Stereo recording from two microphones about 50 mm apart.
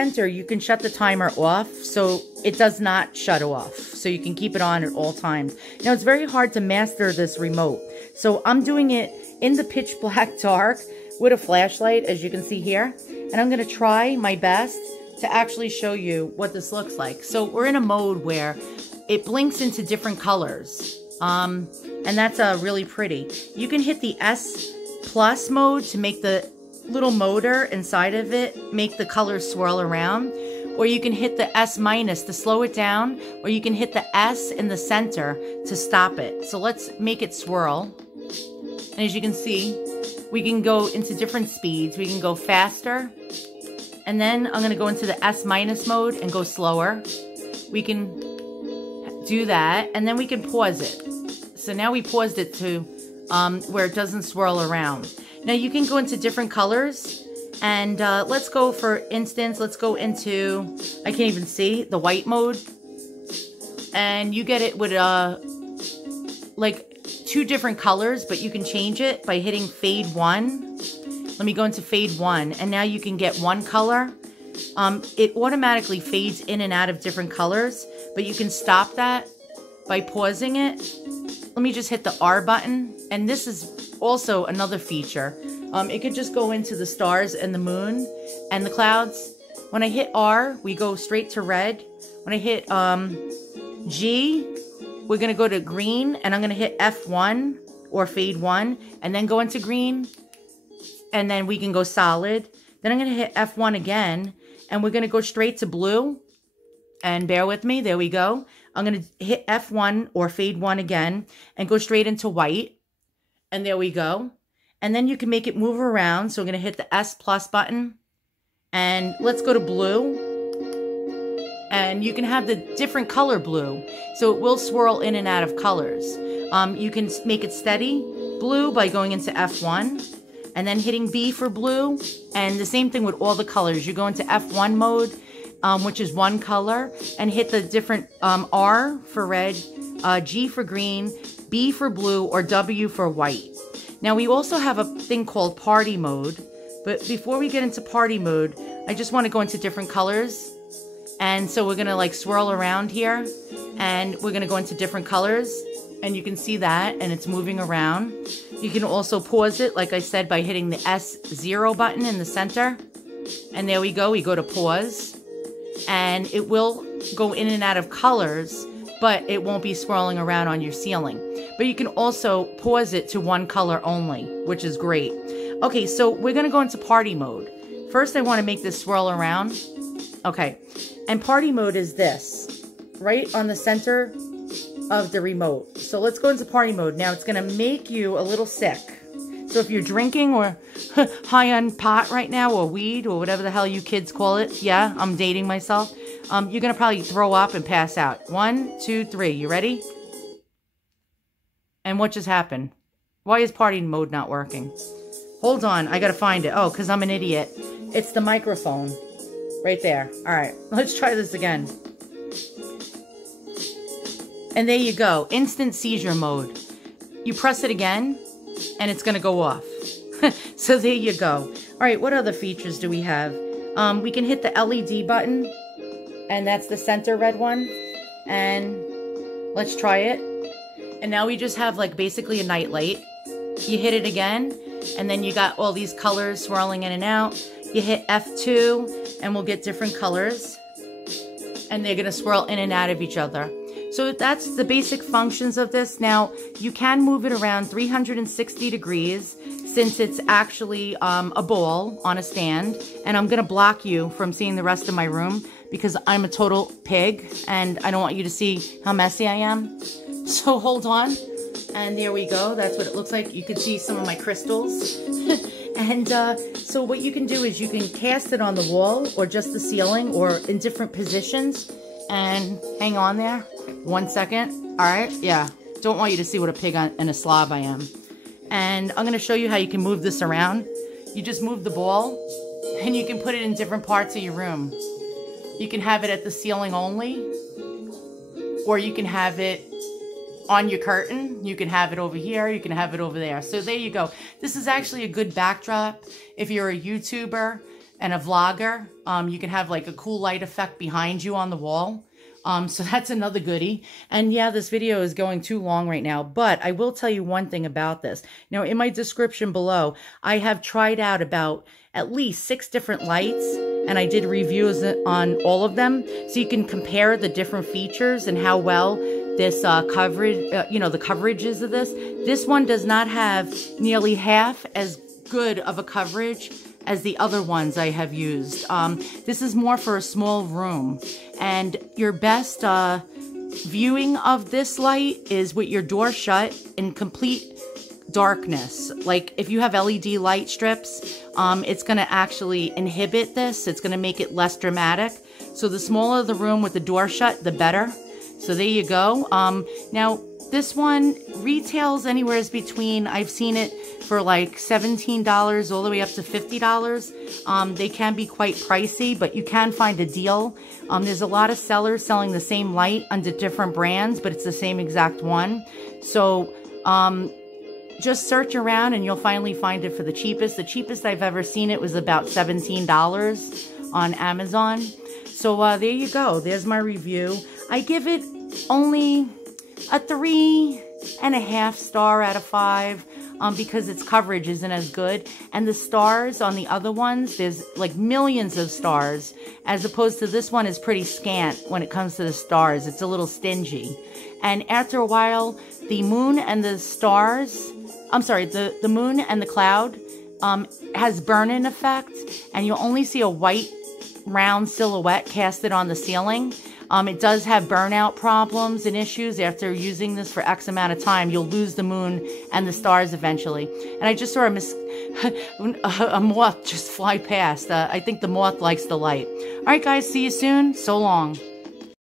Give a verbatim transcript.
You can shut the timer off so it does not shut off. So you can keep it on at all times. Now it's very hard to master this remote. So I'm doing it in the pitch black dark with a flashlight, as you can see here. And I'm going to try my best to actually show you what this looks like. So we're in a mode where it blinks into different colors. Um, and that's uh, really pretty. You can hit the S plus mode to make the little motor inside of it make the colors swirl around, or you can hit the S minus to slow it down, or you can hit the S in the center to stop it. So let's make it swirl. And as you can see, we can go into different speeds. We can go faster, and then I'm going to go into the S minus mode and go slower. We can do that, and then we can pause it. So now we paused it to um, where it doesn't swirl around. Now you can go into different colors, and uh, let's go, for instance, let's go into, I can't even see, the white mode. And you get it with uh, like two different colors, but you can change it by hitting fade one. Let me go into fade one, and now you can get one color. Um, it automatically fades in and out of different colors, but you can stop that by pausing it. Let me just hit the R button, and this is also another feature. Um, it could just go into the stars and the moon and the clouds. When I hit R, we go straight to red. When I hit um, G, we're gonna go to green, and I'm gonna hit F one or fade one, and then go into green, and then we can go solid. Then I'm gonna hit F one again, and we're gonna go straight to blue. And bear with me, there we go. I'm gonna hit F one or fade one again, and go straight into white. And there we go. And then you can make it move around. So I'm going to hit the S plus button. And let's go to blue. And you can have the different color blue. So it will swirl in and out of colors. Um, you can make it steady blue by going into F one. And then hitting B for blue. And the same thing with all the colors. You go into F one mode, um, which is one color. And hit the different um, R for red, uh, G for green, B for blue, or W for white. Now we also have a thing called party mode, but before we get into party mode, I just want to go into different colors. And so we're gonna like swirl around here, and we're gonna go into different colors, and you can see that, and it's moving around. You can also pause it, like I said, by hitting the S zero button in the center. And there we go, we go to pause, and it will go in and out of colors, but it won't be swirling around on your ceiling. But you can also pause it to one color only, which is great. Okay, so we're gonna go into party mode. First, I wanna make this swirl around. Okay, and party mode is this, right on the center of the remote. So let's go into party mode. Now it's gonna make you a little sick. So if you're drinking or high on pot right now, or weed, or whatever the hell you kids call it, yeah, I'm dating myself. Um, you're going to probably throw up and pass out. One, two, three. You ready? And what just happened? Why is party mode not working? Hold on. I got to find it. Oh, because I'm an idiot. It's the microphone. Right there. All right. Let's try this again. And there you go, instant seizure mode. You press it again, and it's gonna go off. So there you go. All right, what other features do we have? Um, we can hit the L E D button, and that's the center red one. And let's try it. And now we just have like basically a night light. You hit it again, and then you got all these colors swirling in and out. You hit F two, and we'll get different colors. And they're gonna swirl in and out of each other. So that's the basic functions of this. Now, you can move it around three hundred sixty degrees since it's actually um, a ball on a stand. And I'm gonna block you from seeing the rest of my room because I'm a total pig and I don't want you to see how messy I am. So hold on. And there we go. That's what it looks like. You can see some of my crystals. And uh, so what you can do is you can cast it on the wall or just the ceiling or in different positions. And hang on there. One second. All right. Yeah. Don't want you to see what a pig on, and a slob I am. And I'm going to show you how you can move this around. You just move the ball and you can put it in different parts of your room. You can have it at the ceiling only, or you can have it on your curtain. You can have it over here. You can have it over there. So there you go. This is actually a good backdrop. If you're a YouTuber and a vlogger, um, you can have like a cool light effect behind you on the wall. Um, so that's another goodie. And yeah, this video is going too long right now, but I will tell you one thing about this. Now, in my description below, I have tried out about at least six different lights, and I did reviews on all of them. So you can compare the different features and how well this uh, coverage, uh, you know, the coverages of this. This one does not have nearly half as good of a coverage as the other ones I have used. Um, this is more for a small room. And your best uh, viewing of this light is with your door shut in complete darkness. Like if you have L E D light strips, um, it's gonna actually inhibit this. It's gonna make it less dramatic. So the smaller the room with the door shut, the better. So there you go. Um, now, this one retails anywhere between, I've seen it for like seventeen dollars all the way up to fifty dollars. Um, they can be quite pricey, but you can find a deal. Um, there's a lot of sellers selling the same light under different brands, but it's the same exact one. So um, just search around and you'll finally find it for the cheapest. The cheapest I've ever seen it was about seventeen dollars on Amazon. So uh, there you go. There's my review. I give it only a three and a half star out of five um, because its coverage isn't as good. And the stars on the other ones, there's like millions of stars, as opposed to this one is pretty scant when it comes to the stars. It's a little stingy. And after a while, the moon and the stars, I'm sorry, the, the moon and the cloud um, has burn-in effect, and you'll only see a white round silhouette casted on the ceiling. Um, it does have burnout problems and issues. After using this for X amount of time, you'll lose the moon and the stars eventually. And I just saw a, mis a moth just fly past. Uh, I think the moth likes the light. All right, guys, see you soon. So long.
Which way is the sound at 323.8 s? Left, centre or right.
Left.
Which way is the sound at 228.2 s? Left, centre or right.
Left.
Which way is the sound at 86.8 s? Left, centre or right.
Centre.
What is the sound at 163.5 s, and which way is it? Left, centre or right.
Speech, centre.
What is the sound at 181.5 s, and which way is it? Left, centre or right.
Speech, left.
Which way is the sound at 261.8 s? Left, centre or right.
Left.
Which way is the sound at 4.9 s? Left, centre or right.
Left.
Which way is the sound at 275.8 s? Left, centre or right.
Left.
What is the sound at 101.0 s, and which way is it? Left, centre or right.
A woman's voice, centre.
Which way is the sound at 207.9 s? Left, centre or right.
Left.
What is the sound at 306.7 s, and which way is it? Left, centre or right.
Speech, centre.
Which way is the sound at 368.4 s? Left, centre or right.
Left.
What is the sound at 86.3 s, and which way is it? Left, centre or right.
Speech, left.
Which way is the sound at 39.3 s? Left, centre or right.
Centre.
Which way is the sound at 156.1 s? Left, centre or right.
Left.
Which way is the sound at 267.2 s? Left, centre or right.
Left.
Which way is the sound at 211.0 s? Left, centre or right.
Left.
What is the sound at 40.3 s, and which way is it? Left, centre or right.
Speech, right.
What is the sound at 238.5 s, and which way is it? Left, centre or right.
A woman's voice, left.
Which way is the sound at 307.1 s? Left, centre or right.
Left.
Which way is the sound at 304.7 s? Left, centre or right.
Centre.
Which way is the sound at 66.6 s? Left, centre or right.
Centre.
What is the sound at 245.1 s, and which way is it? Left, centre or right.
A woman's voice, left.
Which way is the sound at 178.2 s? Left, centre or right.
Left.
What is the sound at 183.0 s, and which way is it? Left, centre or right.
Speech, left.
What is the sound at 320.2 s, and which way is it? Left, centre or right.
Speech, left.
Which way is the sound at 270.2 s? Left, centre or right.
Left.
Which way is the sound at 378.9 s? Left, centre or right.
Left.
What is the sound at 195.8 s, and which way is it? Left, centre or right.
Music, left.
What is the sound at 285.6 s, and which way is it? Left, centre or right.
Speech, centre.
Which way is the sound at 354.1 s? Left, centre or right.
Centre.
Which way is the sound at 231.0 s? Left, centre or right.
Centre.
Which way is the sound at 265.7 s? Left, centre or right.
Left.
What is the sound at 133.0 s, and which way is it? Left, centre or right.
Speech, left.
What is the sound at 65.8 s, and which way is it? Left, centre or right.
Music, right.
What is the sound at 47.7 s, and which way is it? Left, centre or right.
Speech, centre.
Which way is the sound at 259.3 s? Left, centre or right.
Left.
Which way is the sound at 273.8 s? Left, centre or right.
Left.